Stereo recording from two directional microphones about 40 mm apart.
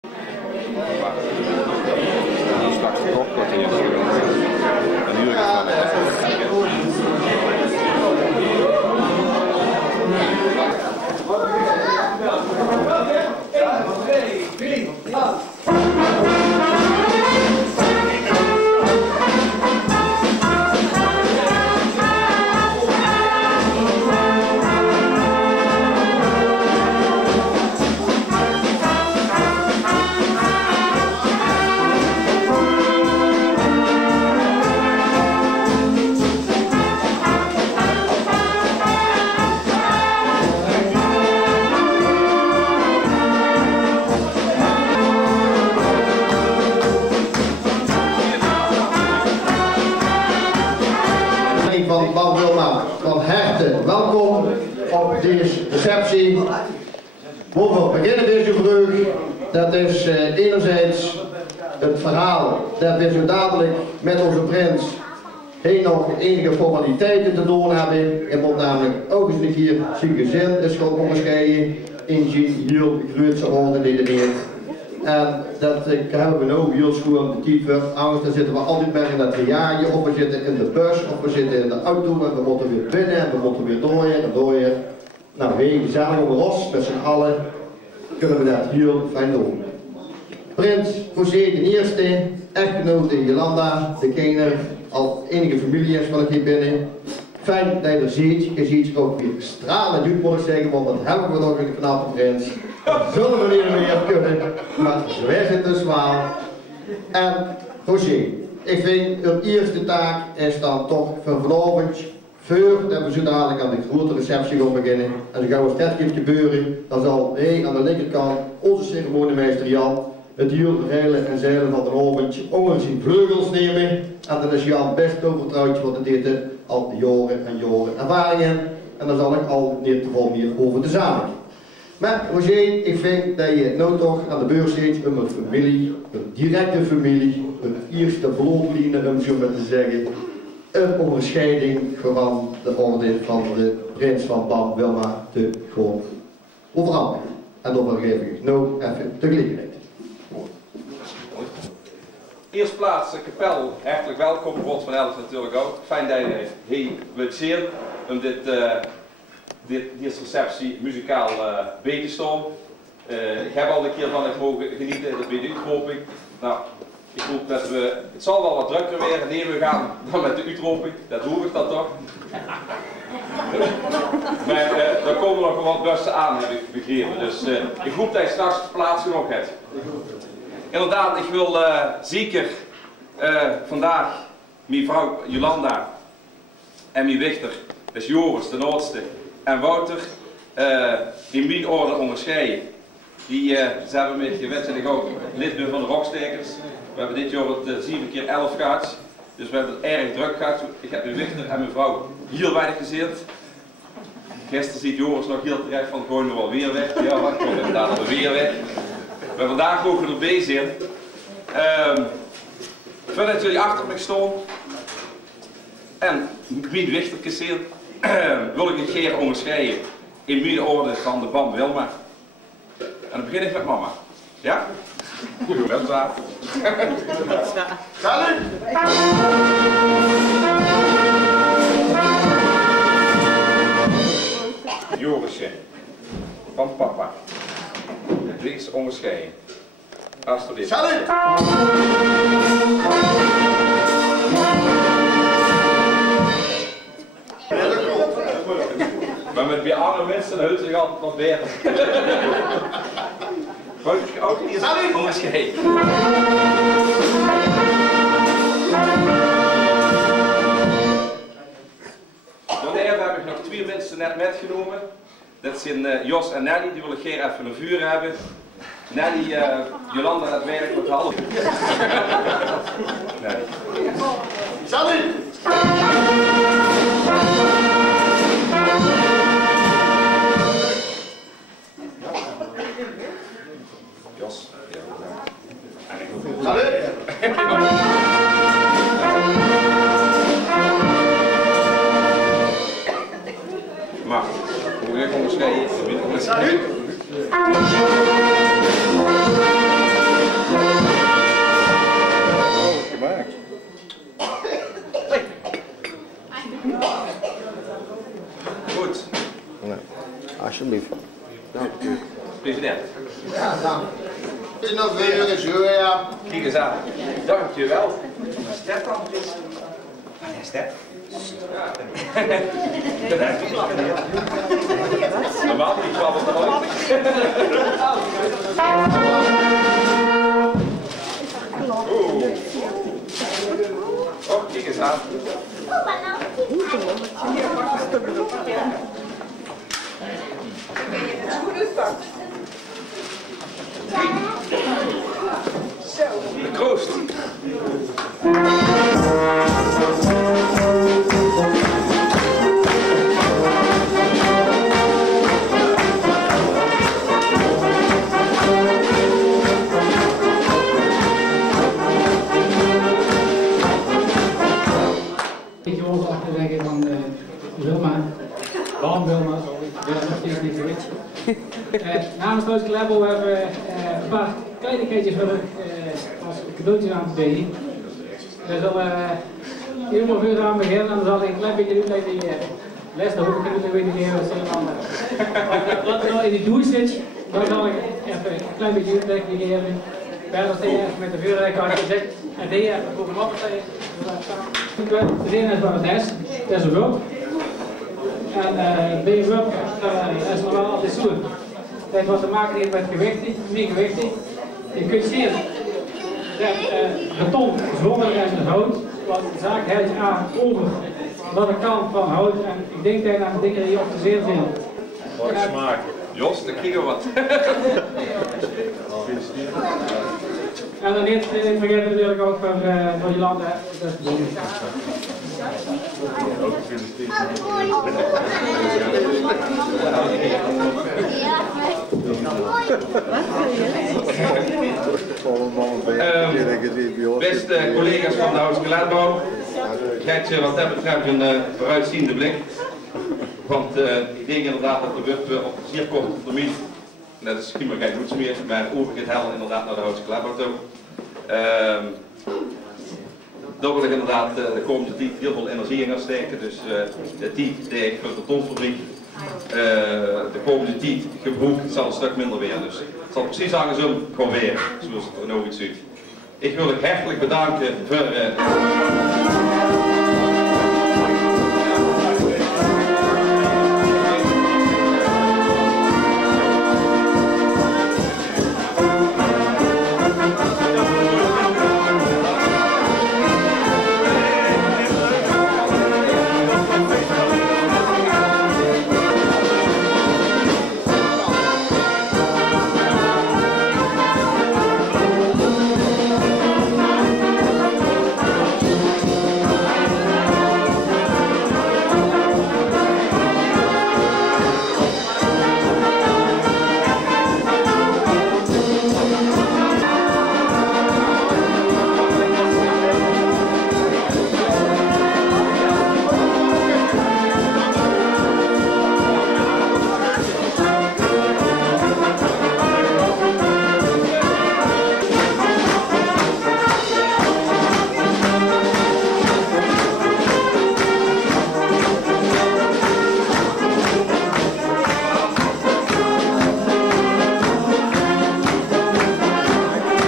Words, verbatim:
Een slags tekortkwartier. En nu van Bouw Wilma van harte welkom op deze receptie. We beginnen deze brug. Dat is uh, enerzijds het verhaal dat we zo dadelijk met onze prins heen nog enige formaliteiten te doen hebben. Je moet namelijk ook eens een keer zijn gezin is gaan onderscheiden in zijn heel grootste ordenleden. En dat uh, hebben we nou heel schoon betiefd wordt. Anders dan zitten we altijd maar in dat triage, of we zitten in de bus, of we zitten in de auto en we moeten weer binnen en we moeten weer dooien en dooien. Nou, hey, gezellig op los, met z'n allen kunnen we dat heel fijn doen. Prins José de Eerste, echtgenote Jolanda, de kener, al enige familie is van het hier binnen. Fijn dat je er ziet, je ziet ook weer stralend uit moet ik zeggen, want dat hebben we nog een knappe prins. Zullen we weer meer kunnen, maar wij zitten zwaar. En José, ik vind uw eerste taak is dan toch voor vanavond, voordat we zo dadelijk aan de grote receptie gaan beginnen. En zo gaan we dat gaat gebeuren, dan zal hij aan de linkerkant, onze ceremoniemeester Jan, het heel reilen en zeilen van de avond onder zijn vleugels nemen. En dan is Jan best overtrouwd wat het dit al jaren en jaren ervaringen. En daar zal ik al niet te veel meer over de zaak. Maar Roger, ik vind dat je nou toch aan de beurs zit om een familie, een directe familie, een eerste bloedlijne om zo maar te zeggen, een onderscheiding van de orde van de prins van Bam Wilma te gewoon overhandigen. En dan geef ik nou even de gelegenheid. Eerst plaats de kapel, hartelijk welkom, Rot van Elf natuurlijk ook. Fijn dat je hier wilt zien om dit, uh, dit, deze receptie muzikaal uh, bij te staan. Uh, ik heb al een keer van het mogen genieten, dat weet u, hoop ik. Nou, ik hoop dat we, het zal wel wat drukker weer, nee we gaan dan met de uitroping, dat hoef ik dat toch. Maar uh, er komen nog wat bussen aan, heb ik begrepen, dus uh, ik hoop dat je straks plaats genoeg hebt. Inderdaad, ik wil uh, zeker uh, vandaag mijn vrouw Jolanda en mijn wichter, dus Joris, de oudste, en Wouter, uh, in mijn orde onderscheiden. Die uh, ze hebben met gewetend ook lid van de Rokstekers. We hebben dit jaar het uh, zeven keer elf gehad, dus we hebben het erg druk gehad. Ik heb mijn wichter en mijn vrouw heel weinig gezien. Gisteren ziet Joris nog heel terecht van gewoon nog wel weer weg. Ja, wat komt inderdaad alweer weg. Maar vandaag mogen we erbij zijn. Um, Voordat jullie achter me staan en wie de wichtertjes zijn, wil ik een keer onderscheiden in mijn orde van de Bam Wilma. En dan begin ik met mama. Ja? Goed, wel zwaar. Salut! Jorisje van papa. Wees onderscheiden. Alsjeblieft. Salut! Maar met die andere mensen houdt zich altijd nog beter. Wou ik ook eerst onderscheiden. Daarna heb ik nog twee mensen net metgenomen. Dat zijn uh, Jos en Nelly, die wil ik hier even een vuur hebben. Nelly, uh, Jolanda gaat werken tot half. Nelly. Salut! Jos. Maar, hoe lekker onderscheiden? Salut! Gemaakt. Goed. Nou, alsjeblieft. Dank u. President. Ja, dank. Innoveren, zo ja. Kijk eens aan. Dankjewel. Stef dan, please. Ah, ja, Stef. Ja. Normaal niet, kwam het nog ook. Oeh. Oh, kijk eens aan. Ben je het goed uitpakt? Zo. De kroost. Ik wil ons achter zeggen van uh, Wilma. Waarom Wilma? Ik wil het nog steeds niet weten. Uh, namens Roos Label hebben we uh, een paar kleinigheidjes voor, uh, als cadeautjes aan te bieden. We zullen uh, helemaal veel aan beginnen en dan zal ik een klein beetje doen dat die uh, les, dat hoef ik niet te weten meer wat ze van. Wat er al in de douche zit, dan zal ik even een klein beetje uitleg geven. Verder steen je met de vuurwerk gezegd en die hebben we bovenop staan. De ene is van het nest, dat is een rook. En uh, deze rook uh, is nog wel altijd zo. Dat heeft wat te maken heeft met gewichten, meer gewichten. Je kunt zien dat uh, beton zwaarder is dan hout, wat de zaak heeft aan over aan de kant van hout. En ik denk dat aan de dingen die op de zeer zijn. Wat smaak. Jos, dan krijgen we wat. En dan niet vergeten natuurlijk ook voor, uh, voor Jolanda. Ook gefeliciteerd. Um, beste collega's van de Houtse Gelaatbouw, krijgt je wat dat betreft een uh, vooruitziende blik. Want uh, ik denk inderdaad dat de W U P uh, op zeer korte termijn, dat is geen geen goeds meer, maar over het hel inderdaad naar de Houtse Gelaatbouw toe. Uh, Daar wil ik inderdaad uh, de komende tijd heel veel energie in gaan steken. Dus uh, de tijd die ik voor de betonfabriek uh, de komende tijd gebruikt zal een stuk minder weer. Dus het zal precies andersom gewoon weer, zoals het er nou iets ziet. Ik wil u hartelijk bedanken voor. Uh,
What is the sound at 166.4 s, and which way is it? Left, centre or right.
A man's voice, centre.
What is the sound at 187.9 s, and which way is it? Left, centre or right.
A man's voice, centre.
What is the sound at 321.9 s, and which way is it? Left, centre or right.
A man's voice, centre.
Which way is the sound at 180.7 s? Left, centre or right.
Centre.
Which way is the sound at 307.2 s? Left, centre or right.
Right.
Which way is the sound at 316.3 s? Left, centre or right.
Centre.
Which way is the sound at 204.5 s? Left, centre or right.
Centre.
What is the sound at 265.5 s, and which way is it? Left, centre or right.
A man's voice, centre.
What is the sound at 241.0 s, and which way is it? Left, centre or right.
Brass instrument, right.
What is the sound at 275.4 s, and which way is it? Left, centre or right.
Brass instrument, right.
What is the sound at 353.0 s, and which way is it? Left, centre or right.
Brass instrument, centre.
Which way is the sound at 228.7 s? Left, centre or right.
Right.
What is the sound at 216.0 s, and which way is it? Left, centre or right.
A man's voice, centre.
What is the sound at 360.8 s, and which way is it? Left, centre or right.
Music, centre.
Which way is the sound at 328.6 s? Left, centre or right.
Right.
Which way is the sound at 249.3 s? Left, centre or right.
Centre.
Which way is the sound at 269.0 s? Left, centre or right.
Centre.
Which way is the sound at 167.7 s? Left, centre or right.
Centre.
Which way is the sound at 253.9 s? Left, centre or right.
Centre.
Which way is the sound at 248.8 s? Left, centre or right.
Centre.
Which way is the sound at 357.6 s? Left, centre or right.
Centre.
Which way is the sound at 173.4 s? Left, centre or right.
Right.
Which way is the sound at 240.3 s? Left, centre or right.
Centre.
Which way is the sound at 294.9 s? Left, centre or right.
Centre.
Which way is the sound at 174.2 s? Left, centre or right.
Centre.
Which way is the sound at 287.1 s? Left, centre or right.
Centre.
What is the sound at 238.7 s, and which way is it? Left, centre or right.
A man's voice, centre.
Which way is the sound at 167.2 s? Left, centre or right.
Right.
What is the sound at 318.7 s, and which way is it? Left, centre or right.
A man's voice, centre.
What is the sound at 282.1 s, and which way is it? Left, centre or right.
Gargling, right.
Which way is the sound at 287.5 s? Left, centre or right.
Right.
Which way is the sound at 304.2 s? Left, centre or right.
Right.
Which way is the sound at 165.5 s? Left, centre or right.
Centre.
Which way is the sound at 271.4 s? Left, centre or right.
Centre.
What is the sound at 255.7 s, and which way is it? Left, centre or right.
Music, right.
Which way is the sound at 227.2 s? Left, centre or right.
Centre.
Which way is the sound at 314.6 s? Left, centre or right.
Centre.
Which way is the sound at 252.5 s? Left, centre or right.
Centre.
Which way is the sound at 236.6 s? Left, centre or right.
Centre.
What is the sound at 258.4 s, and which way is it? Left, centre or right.
Brass instrument, right.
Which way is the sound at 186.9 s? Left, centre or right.
Centre.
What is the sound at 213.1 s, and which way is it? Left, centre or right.
A man's voice, centre.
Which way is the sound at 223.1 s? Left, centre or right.
Centre.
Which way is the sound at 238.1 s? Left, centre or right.
Right.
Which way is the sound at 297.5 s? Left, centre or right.
Right.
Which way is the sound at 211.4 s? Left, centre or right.
Centre.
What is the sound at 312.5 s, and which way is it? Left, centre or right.
Speech, centre.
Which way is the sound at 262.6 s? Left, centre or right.
Centre.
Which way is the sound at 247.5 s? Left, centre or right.
Centre.